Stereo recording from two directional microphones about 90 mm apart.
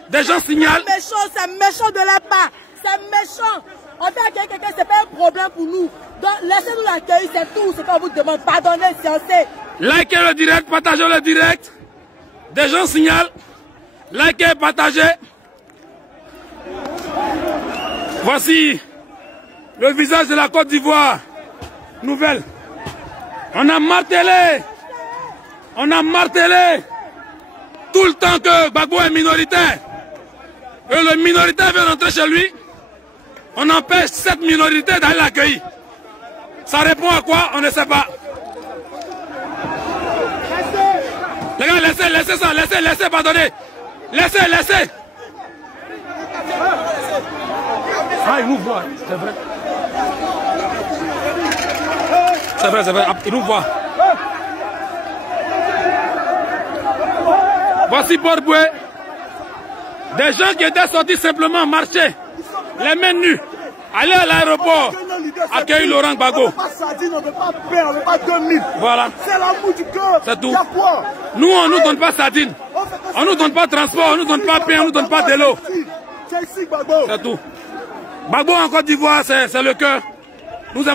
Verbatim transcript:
Des gens signalent. C'est méchant, c'est méchant de la part. C'est méchant. On fait accueillir quelqu'un, c'est pas un problème pour nous. Donc laissez-nous l'accueillir, c'est tout ce qu'on vous demande. Pardonnez, c'est likez le direct, partagez le direct. Des gens signalent. Likez, partagez. Voici le visage de la Côte d'Ivoire. Nouvelle. On a martelé. On a martelé. Tout le temps que Gbagbo est minoritaire. Et le minoritaire veut rentrer chez lui. On empêche cette minorité d'aller l'accueillir. Ça répond à quoi? On ne sait pas. Les gars, laissez, laissez ça, laissez, laissez, pardonnez. Laissez, laissez. Ah, il nous voit, c'est vrai. C'est vrai, c'est vrai, il nous voit. Voici Port-Boué. Des gens qui étaient sortis simplement marcher, les mains nues, aller à l'aéroport, accueillir Laurent Gbagbo. On ne peut pas sardine, on ne peut pas pain, on ne peut pas deux mille. Voilà. C'est l'amour du cœur. C'est tout. Nous, on ne nous donne pas sardine. On ne nous donne pas transport, on ne nous donne pas pain, on ne nous donne pas de l'eau. C'est tout. Gbagbo en Côte d'Ivoire, c'est le cœur.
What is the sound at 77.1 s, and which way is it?
A man's voice, 15° left (ahead or behind).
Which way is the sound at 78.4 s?
35° left (ahead or behind).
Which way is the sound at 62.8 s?
15° left (ahead or behind).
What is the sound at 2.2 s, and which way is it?
A woman's voice, 65° left (ahead or behind).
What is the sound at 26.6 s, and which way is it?
A man's voice, centre (ahead or behind).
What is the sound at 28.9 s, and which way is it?
A man's voice, 15° left (ahead or behind).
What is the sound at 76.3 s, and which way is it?
Speech, 35° left (ahead or behind).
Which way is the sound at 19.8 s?
30° left (ahead or behind).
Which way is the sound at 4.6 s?
40° left (ahead or behind).